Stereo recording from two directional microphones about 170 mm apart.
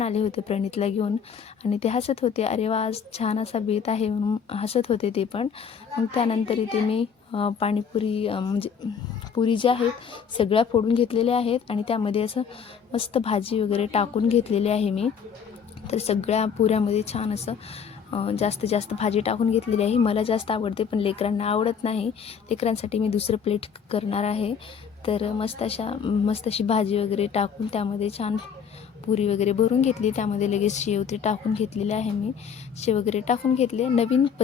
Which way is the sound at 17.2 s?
35° left (ahead or behind).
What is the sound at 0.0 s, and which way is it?
A woman's voice, 35° left (ahead or behind).